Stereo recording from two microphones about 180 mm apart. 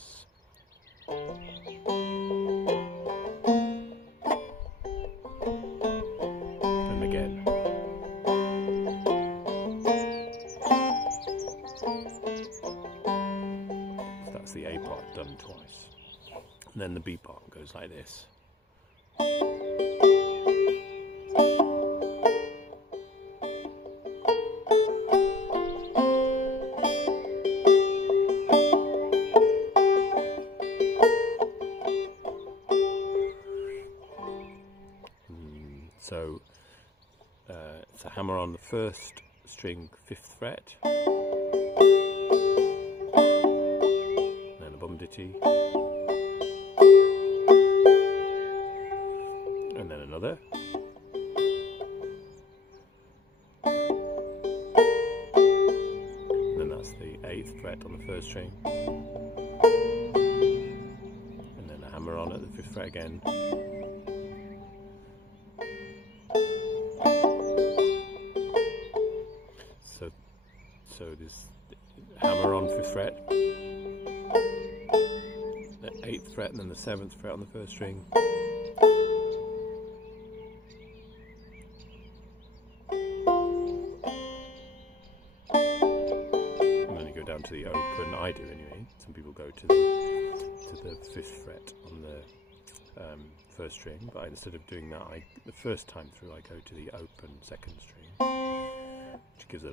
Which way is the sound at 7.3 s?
45° left (ahead or behind).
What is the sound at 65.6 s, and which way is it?
Music, 45° left (ahead or behind).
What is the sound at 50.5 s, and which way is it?
Music, 40° left (ahead or behind).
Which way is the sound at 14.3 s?
15° left (ahead or behind).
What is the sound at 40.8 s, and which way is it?
Music, 40° left (ahead or behind).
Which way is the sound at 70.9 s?
10° left (ahead or behind).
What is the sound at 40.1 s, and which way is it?
Speech, 10° left (ahead or behind).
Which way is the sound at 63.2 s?
40° left (ahead or behind).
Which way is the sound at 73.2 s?
40° left (ahead or behind).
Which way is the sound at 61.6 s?
10° left (ahead or behind).